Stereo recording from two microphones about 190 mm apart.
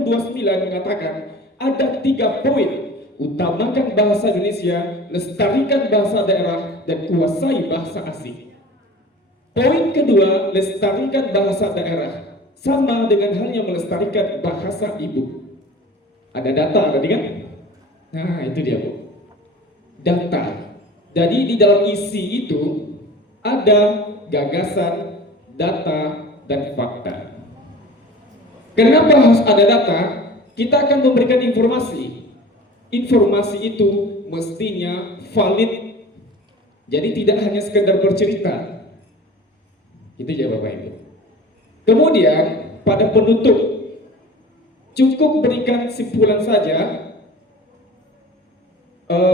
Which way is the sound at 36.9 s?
60° left (ahead or behind).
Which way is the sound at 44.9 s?
60° left (ahead or behind).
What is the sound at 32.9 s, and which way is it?
A woman's voice, 60° left (ahead or behind).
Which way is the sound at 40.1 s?
60° left (ahead or behind).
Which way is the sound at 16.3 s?
60° left (ahead or behind).